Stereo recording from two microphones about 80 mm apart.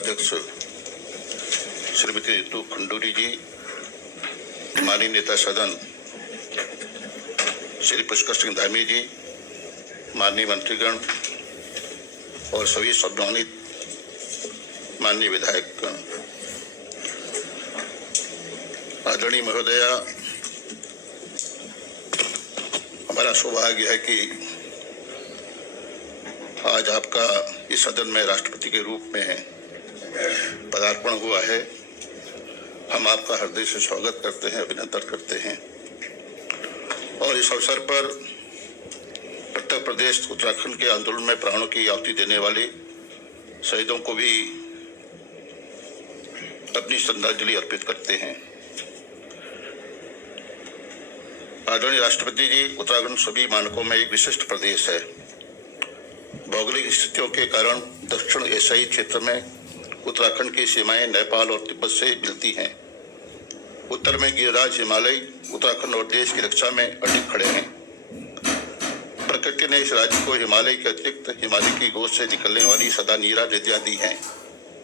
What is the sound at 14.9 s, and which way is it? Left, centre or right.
A man's voice, left.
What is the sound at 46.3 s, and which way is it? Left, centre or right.
A man's voice, left.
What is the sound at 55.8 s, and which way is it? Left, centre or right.
Tick-tock, left.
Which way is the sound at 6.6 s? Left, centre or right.
Left.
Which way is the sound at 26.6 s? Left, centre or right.
Left.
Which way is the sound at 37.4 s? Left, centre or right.
Left.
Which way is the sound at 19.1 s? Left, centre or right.
Left.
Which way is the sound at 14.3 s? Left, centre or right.
Left.